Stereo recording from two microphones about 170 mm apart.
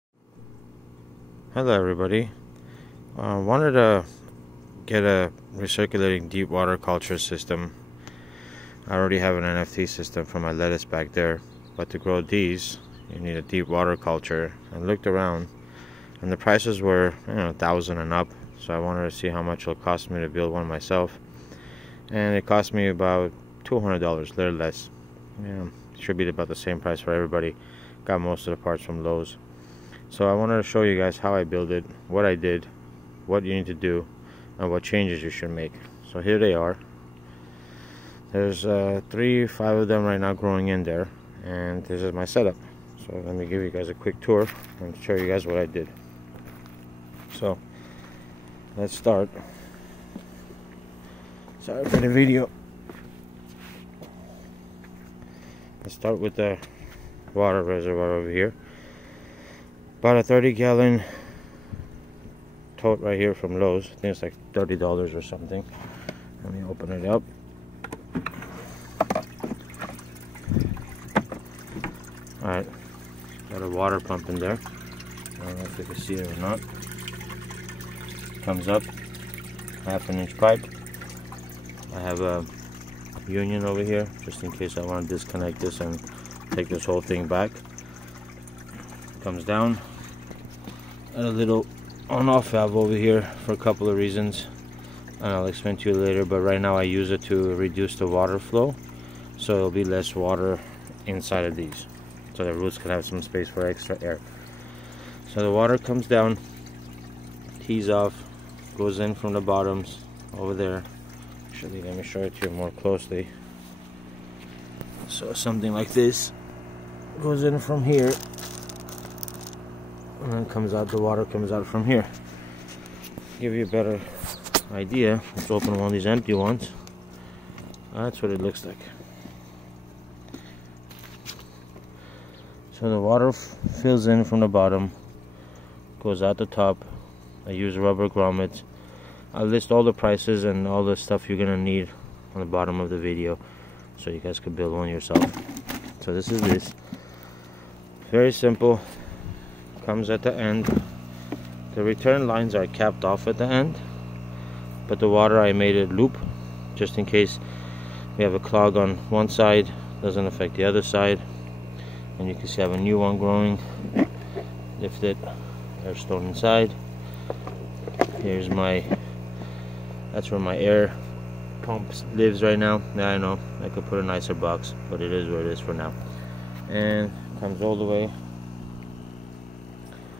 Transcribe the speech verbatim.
Hello everybody. I uh, wanted to get a recirculating deep water culture system. I already have an N F T system for my lettuce back there, but to grow these you need a deep water culture. I looked around and the prices were, you know, a thousand and up, so I wanted to see how much it'll cost me to build one myself, and it cost me about two hundred dollars, a little less. Yeah, it should be about the same price for everybody. Got most of the parts from Lowe's. So I wanted to show you guys how I build it, what I did, what you need to do, and what changes you should make. So here they are. There's uh, three, five of them right now growing in there, and this is my setup. So let me give you guys a quick tour and show you guys what I did. So let's start. Sorry for the video. Let's start with the water reservoir over here. Bought a thirty gallon tote right here from Lowe's. I think it's like thirty dollars or something. Let me open it up. Alright, got a water pump in there. I don't know if you can see it or not. Comes up, half an inch pipe. I have a union over here just in case I want to disconnect this and take this whole thing back. Comes down. And a little on-off valve over here for a couple of reasons, and I'll explain to you later, but right now I use it to reduce the water flow, so there'll be less water inside of these, so the roots can have some space for extra air. So the water comes down, tees off, goes in from the bottoms over there. Actually, let me show it to you more closely. So something like this goes in from here, and then comes out, the water comes out from here. Give you a better idea, let's open one of these empty ones. That's what it looks like. So the water fills in from the bottom, goes out the top. I use rubber grommets. I'll list all the prices and all the stuff you're gonna need on the bottom of the video, so you guys can build one yourself. So this is this. Very simple. Comes at the end. The return lines are capped off at the end, but the water, I made it loop just in case we have a clog on one side, doesn't affect the other side. And you can see I have a new one growing. Lift it, air stone inside. Here's my, that's where my air pump lives right now. Yeah, I know I could put a nicer box, but it is where it is for now. And comes all the way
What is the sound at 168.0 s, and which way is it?
Speech, 5° left (ahead or behind).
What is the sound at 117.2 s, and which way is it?
Speech, 15° left (ahead or behind).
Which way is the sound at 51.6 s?
10° left (ahead or behind).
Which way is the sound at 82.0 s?
Centre (ahead or behind).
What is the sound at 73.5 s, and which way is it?
Speech, centre (ahead or behind).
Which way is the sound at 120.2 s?
15° left (ahead or behind).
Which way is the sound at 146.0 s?
15° left (ahead or behind).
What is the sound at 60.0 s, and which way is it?
Speech, centre (ahead or behind).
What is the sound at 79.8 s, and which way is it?
Speech, centre (ahead or behind).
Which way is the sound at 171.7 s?
15° right (ahead or behind).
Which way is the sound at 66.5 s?
10° left (ahead or behind).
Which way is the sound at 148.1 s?
10° left (ahead or behind).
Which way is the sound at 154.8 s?
5° left (ahead or behind).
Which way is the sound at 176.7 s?
20° right (ahead or behind).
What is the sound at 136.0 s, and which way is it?
Speech, 10° left (ahead or behind).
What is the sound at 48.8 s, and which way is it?
Speech, 5° left (ahead or behind).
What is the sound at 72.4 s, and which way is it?
Pour, 10° left (ahead or behind).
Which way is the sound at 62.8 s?
Centre (ahead or behind).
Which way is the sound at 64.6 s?
20° left (ahead or behind).